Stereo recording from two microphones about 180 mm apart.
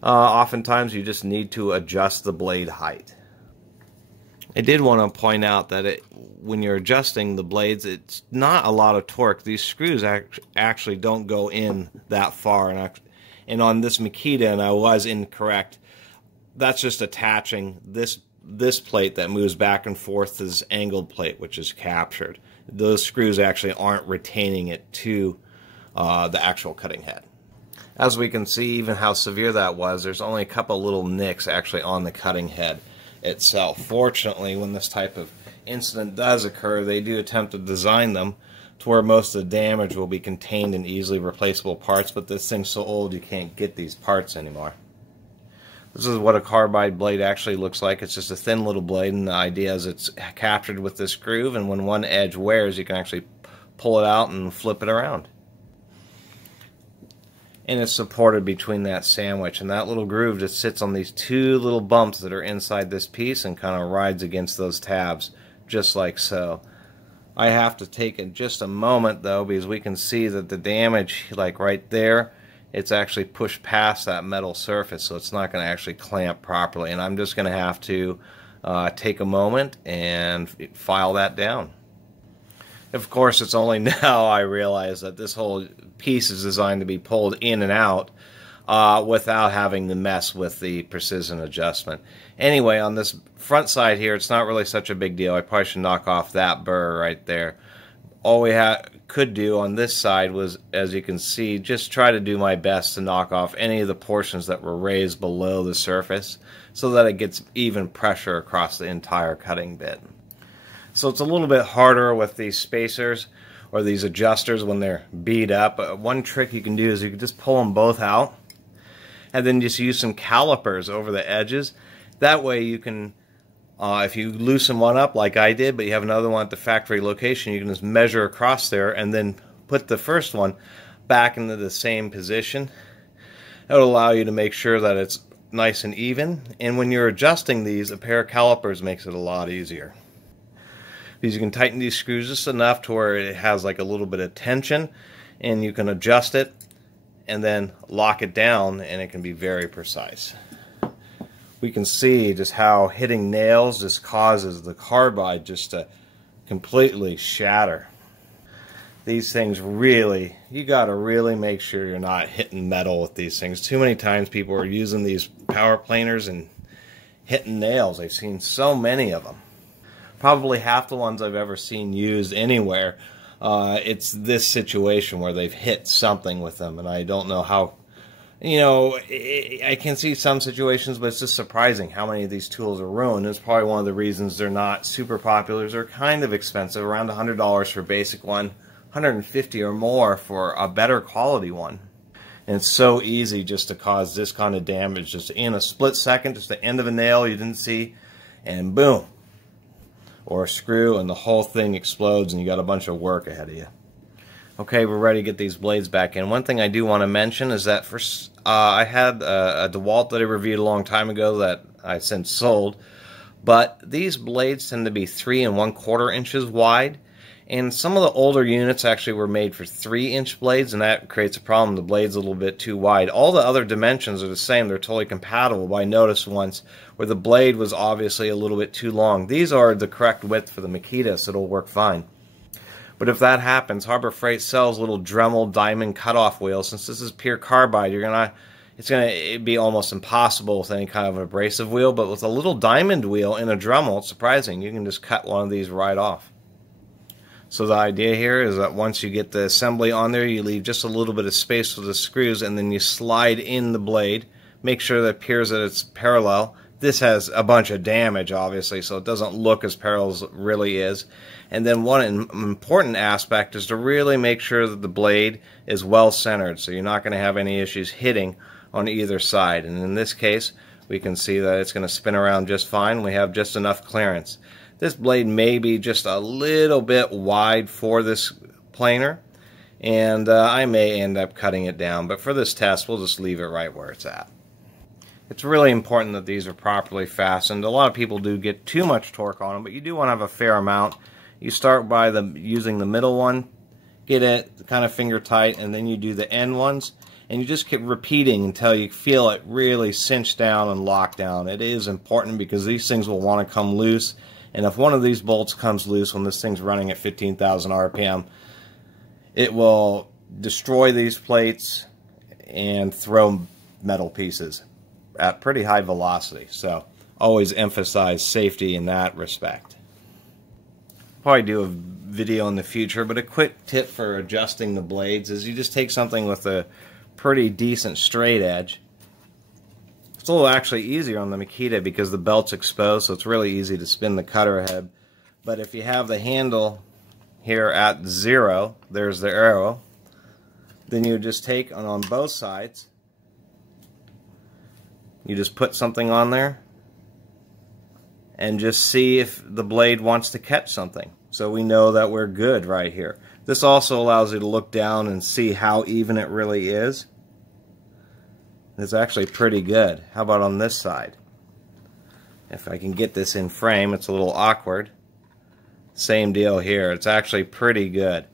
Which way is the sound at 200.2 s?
20° right (ahead or behind).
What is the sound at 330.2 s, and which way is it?
Speech, 15° right (ahead or behind).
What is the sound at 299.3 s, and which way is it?
Speech, 25° right (ahead or behind).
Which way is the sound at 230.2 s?
10° right (ahead or behind).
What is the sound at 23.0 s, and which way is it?
Speech, 50° right (ahead or behind).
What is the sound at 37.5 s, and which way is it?
Speech, 40° right (ahead or behind).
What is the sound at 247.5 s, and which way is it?
Speech, 5° right (ahead or behind).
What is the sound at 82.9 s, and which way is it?
Speech, 5° right (ahead or behind).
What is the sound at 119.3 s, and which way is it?
Speech, 5° right (ahead or behind).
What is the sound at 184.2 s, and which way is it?
Speech, 10° right (ahead or behind).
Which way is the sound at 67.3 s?
30° right (ahead or behind).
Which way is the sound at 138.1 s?
Centre (ahead or behind).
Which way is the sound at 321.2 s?
10° right (ahead or behind).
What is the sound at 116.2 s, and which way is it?
Speech, 15° right (ahead or behind).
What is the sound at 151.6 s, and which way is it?
Speech, 30° right (ahead or behind).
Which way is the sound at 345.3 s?
10° right (ahead or behind).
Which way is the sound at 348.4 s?
10° right (ahead or behind).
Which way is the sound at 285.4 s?
5° right (ahead or behind).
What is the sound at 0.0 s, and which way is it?
Speech, 10° right (ahead or behind).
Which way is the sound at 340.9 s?
20° right (ahead or behind).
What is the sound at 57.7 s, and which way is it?
Speech, 25° right (ahead or behind).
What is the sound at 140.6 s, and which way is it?
Speech, 15° right (ahead or behind).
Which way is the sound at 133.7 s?
Centre (ahead or behind).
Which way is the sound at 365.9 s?
Centre (ahead or behind).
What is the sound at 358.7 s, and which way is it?
Speech, 20° right (ahead or behind).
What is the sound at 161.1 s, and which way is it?
Speech, 20° right (ahead or behind).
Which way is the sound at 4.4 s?
60° right (ahead or behind).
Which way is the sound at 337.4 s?
5° right (ahead or behind).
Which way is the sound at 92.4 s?
Centre (ahead or behind).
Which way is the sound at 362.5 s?
15° right (ahead or behind).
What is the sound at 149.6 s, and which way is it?
Speech, 20° right (ahead or behind).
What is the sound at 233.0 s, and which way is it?
Speech, 10° right (ahead or behind).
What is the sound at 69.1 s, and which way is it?
Speech, 5° right (ahead or behind).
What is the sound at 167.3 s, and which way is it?
Speech, 30° right (ahead or behind).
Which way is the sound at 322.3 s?
5° right (ahead or behind).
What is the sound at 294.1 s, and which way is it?
Speech, 25° right (ahead or behind).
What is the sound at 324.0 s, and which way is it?
Speech, 45° right (ahead or behind).